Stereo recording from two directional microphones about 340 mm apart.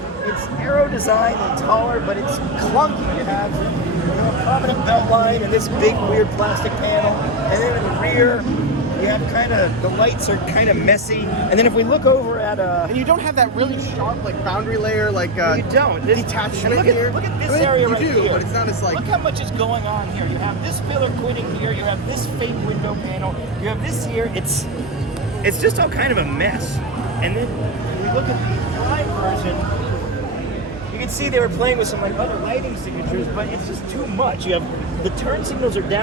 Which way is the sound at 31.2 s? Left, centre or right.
Centre.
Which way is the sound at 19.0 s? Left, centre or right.
Centre.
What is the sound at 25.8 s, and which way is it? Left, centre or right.
Speech, right.